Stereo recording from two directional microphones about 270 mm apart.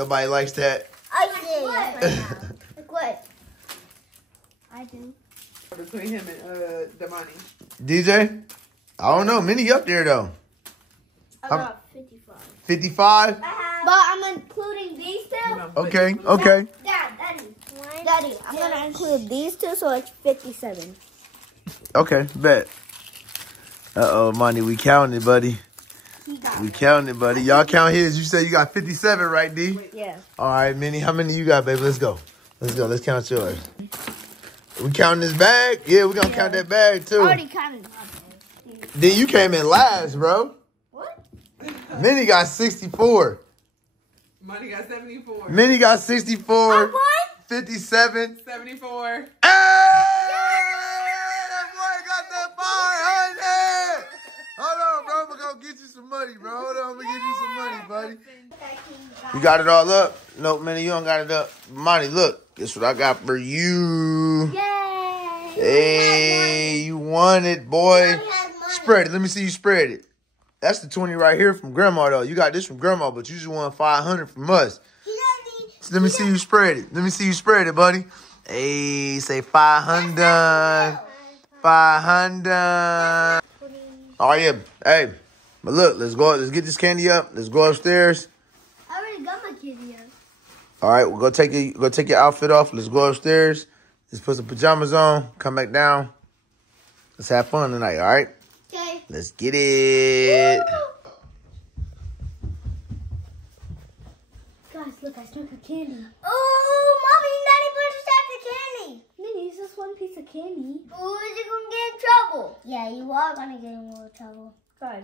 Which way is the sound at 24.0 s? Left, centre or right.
Centre.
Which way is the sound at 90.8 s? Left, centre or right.
Centre.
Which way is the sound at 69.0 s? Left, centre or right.
Centre.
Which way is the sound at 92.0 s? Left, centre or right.
Centre.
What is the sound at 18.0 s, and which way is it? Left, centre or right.
A child's voice, centre.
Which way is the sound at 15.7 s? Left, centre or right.
Centre.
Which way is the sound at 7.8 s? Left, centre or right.
Centre.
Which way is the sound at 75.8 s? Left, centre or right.
Centre.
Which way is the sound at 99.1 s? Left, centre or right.
Centre.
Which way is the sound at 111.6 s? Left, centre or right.
Centre.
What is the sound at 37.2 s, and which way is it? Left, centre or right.
Speech, right.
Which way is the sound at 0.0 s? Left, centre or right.
Centre.